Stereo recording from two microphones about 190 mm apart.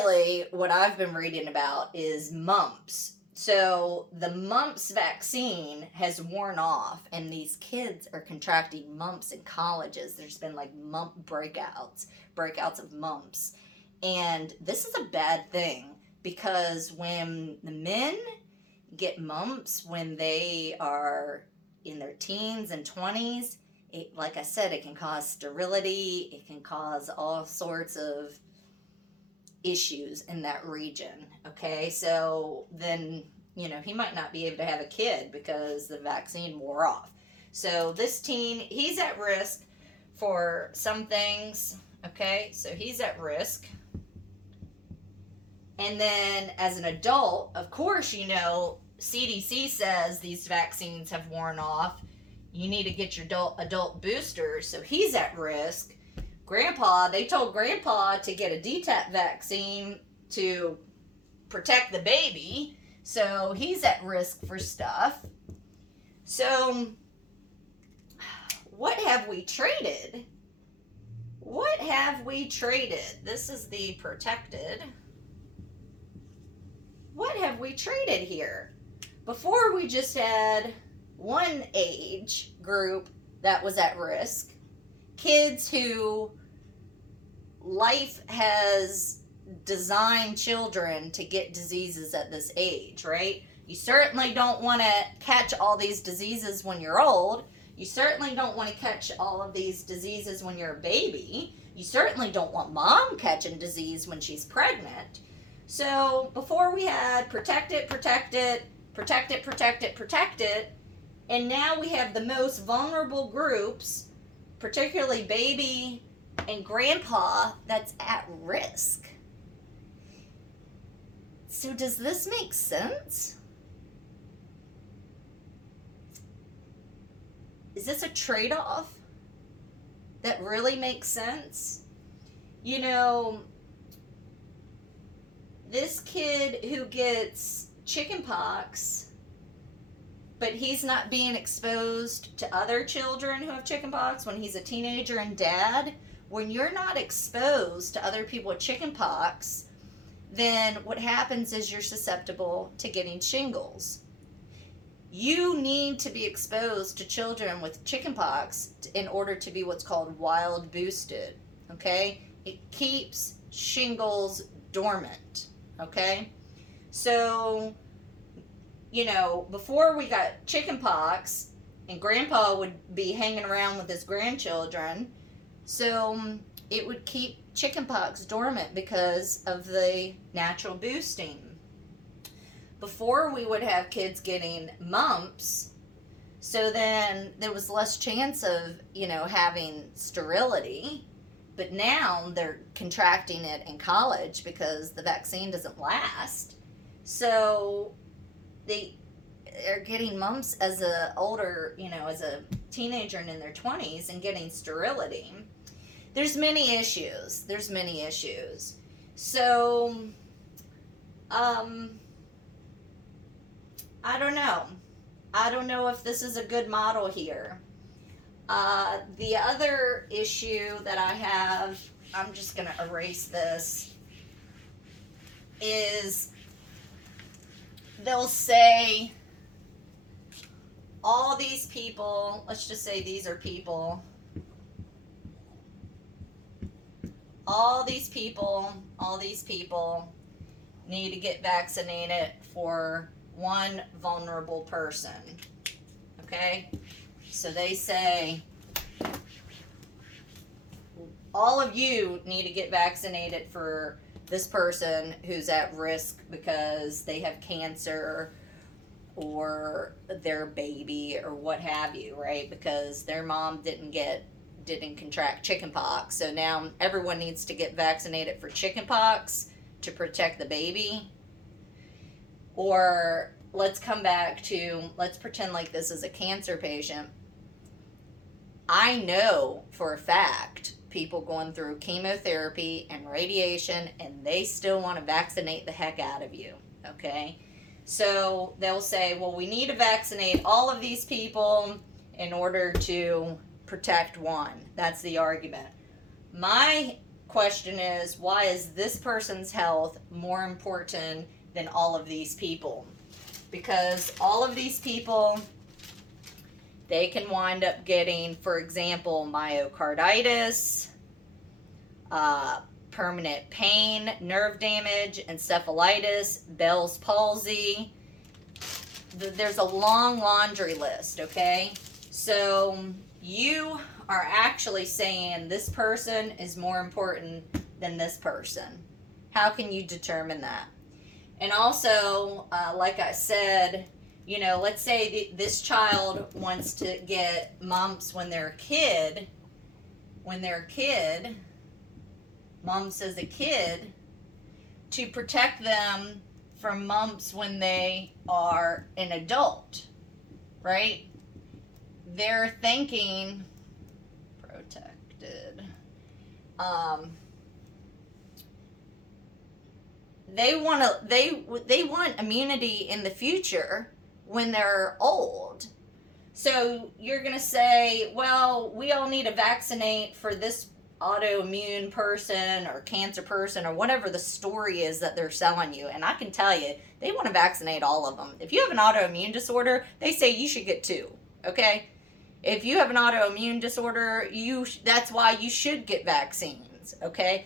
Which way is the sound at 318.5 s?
Centre (ahead or behind).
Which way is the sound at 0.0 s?
20° right (ahead or behind).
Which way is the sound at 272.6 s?
10° right (ahead or behind).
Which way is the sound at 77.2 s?
20° right (ahead or behind).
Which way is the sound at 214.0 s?
20° right (ahead or behind).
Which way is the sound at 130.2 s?
15° right (ahead or behind).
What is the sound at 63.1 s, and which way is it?
A woman's voice, centre (ahead or behind).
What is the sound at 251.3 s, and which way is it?
A woman's voice, 15° right (ahead or behind).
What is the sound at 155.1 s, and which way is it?
Speech, 15° right (ahead or behind).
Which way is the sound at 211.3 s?
15° right (ahead or behind).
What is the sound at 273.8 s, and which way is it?
A woman's voice, 10° right (ahead or behind).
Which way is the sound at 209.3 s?
15° right (ahead or behind).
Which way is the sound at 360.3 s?
10° right (ahead or behind).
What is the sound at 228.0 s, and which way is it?
Female singing, 5° right (ahead or behind).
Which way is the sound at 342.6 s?
10° right (ahead or behind).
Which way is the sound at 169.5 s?
15° right (ahead or behind).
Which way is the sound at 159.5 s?
15° right (ahead or behind).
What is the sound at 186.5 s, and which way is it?
A woman's voice, 15° right (ahead or behind).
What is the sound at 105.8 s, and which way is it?
A woman's voice, 15° right (ahead or behind).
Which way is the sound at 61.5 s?
15° right (ahead or behind).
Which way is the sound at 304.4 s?
10° right (ahead or behind).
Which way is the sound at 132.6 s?
20° right (ahead or behind).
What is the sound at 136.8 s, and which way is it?
Speech, 15° right (ahead or behind).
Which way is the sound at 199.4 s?
15° right (ahead or behind).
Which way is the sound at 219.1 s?
15° right (ahead or behind).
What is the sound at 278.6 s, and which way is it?
A woman's voice, 10° right (ahead or behind).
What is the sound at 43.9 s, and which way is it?
Heart sounds, 5° right (ahead or behind).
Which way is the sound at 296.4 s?
15° right (ahead or behind).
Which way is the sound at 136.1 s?
15° right (ahead or behind).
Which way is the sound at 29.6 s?
15° right (ahead or behind).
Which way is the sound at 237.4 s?
15° right (ahead or behind).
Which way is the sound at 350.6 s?
5° right (ahead or behind).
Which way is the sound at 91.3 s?
15° right (ahead or behind).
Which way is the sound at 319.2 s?
5° right (ahead or behind).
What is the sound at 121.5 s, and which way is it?
A woman's voice, 15° right (ahead or behind).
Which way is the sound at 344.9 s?
10° right (ahead or behind).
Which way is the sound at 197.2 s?
10° right (ahead or behind).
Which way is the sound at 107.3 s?
15° right (ahead or behind).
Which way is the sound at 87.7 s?
15° right (ahead or behind).